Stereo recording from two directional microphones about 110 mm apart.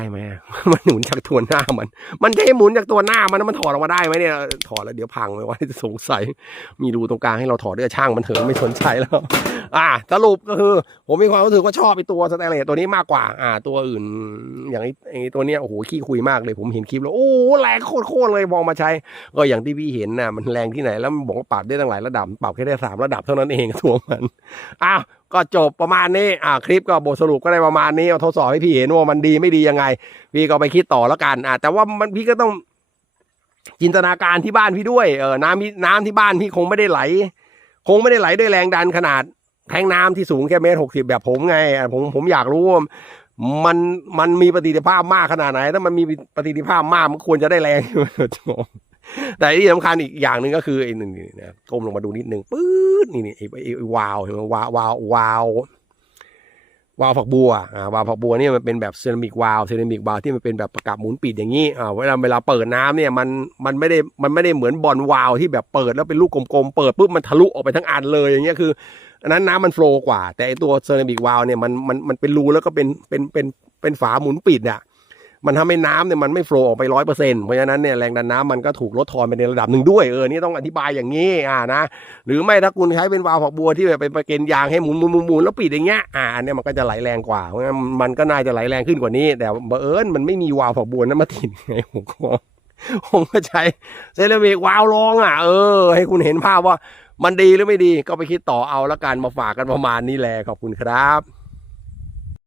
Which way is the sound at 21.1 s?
25° right (ahead or behind).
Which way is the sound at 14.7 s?
25° right (ahead or behind).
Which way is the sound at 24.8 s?
15° right (ahead or behind).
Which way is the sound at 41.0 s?
25° right (ahead or behind).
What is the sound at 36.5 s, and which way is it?
Speech, 15° right (ahead or behind).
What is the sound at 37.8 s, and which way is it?
Speech, 40° right (ahead or behind).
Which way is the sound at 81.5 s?
20° left (ahead or behind).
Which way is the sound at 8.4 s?
20° right (ahead or behind).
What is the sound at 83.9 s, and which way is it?
Speech, centre (ahead or behind).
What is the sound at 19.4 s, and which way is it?
Speech, 5° left (ahead or behind).